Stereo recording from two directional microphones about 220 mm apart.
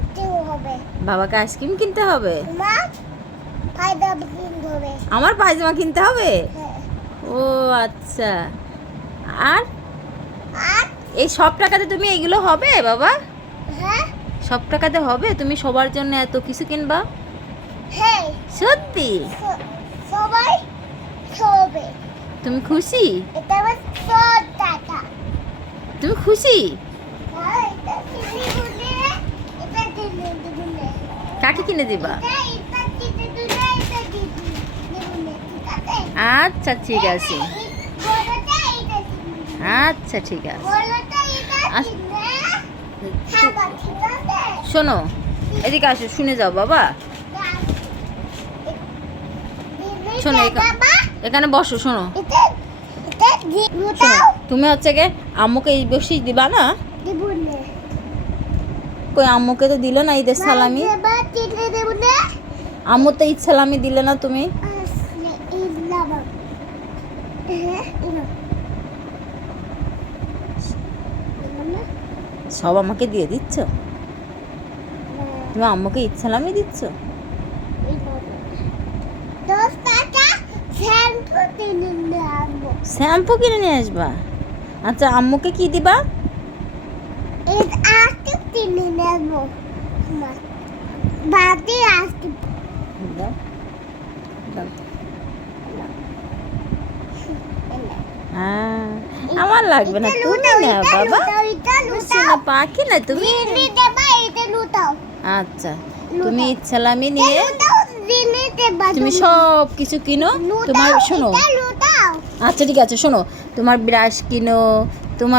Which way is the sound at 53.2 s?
40° right (ahead or behind).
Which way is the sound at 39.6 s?
15° right (ahead or behind).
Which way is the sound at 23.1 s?
20° right (ahead or behind).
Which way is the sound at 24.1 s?
15° right (ahead or behind).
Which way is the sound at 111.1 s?
20° right (ahead or behind).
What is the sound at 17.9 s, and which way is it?
Babbling, 15° right (ahead or behind).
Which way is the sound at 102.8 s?
10° right (ahead or behind).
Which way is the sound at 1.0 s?
15° right (ahead or behind).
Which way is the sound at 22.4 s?
20° right (ahead or behind).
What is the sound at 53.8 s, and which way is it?
A child's voice, 15° right (ahead or behind).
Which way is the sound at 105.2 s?
15° right (ahead or behind).